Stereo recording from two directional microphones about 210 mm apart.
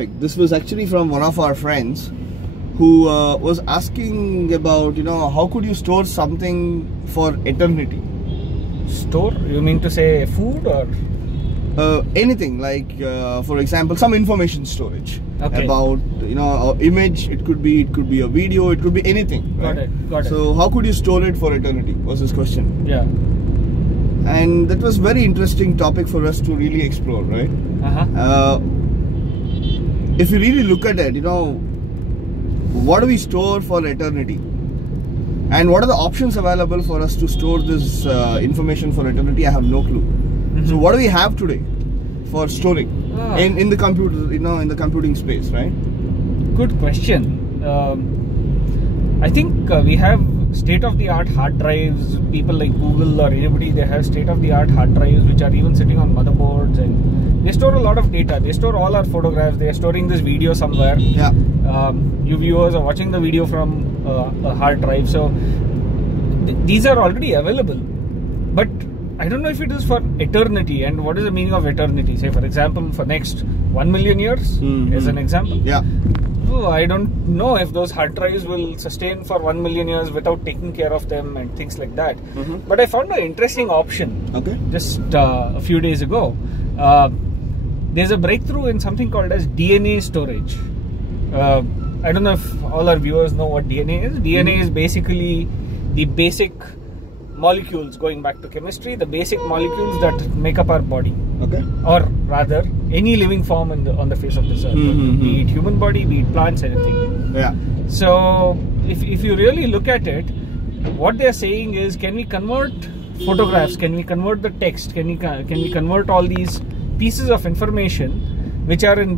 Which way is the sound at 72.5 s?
15° left (ahead or behind).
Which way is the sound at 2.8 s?
15° right (ahead or behind).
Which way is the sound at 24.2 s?
15° right (ahead or behind).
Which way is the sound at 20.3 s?
15° right (ahead or behind).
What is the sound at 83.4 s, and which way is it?
Speech, 15° left (ahead or behind).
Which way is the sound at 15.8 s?
15° right (ahead or behind).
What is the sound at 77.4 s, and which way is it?
Speech, 15° left (ahead or behind).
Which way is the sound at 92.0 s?
15° left (ahead or behind).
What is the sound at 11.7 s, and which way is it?
Speech, 15° right (ahead or behind).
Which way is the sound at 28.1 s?
15° right (ahead or behind).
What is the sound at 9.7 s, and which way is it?
Speech, 15° left (ahead or behind).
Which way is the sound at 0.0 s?
20° right (ahead or behind).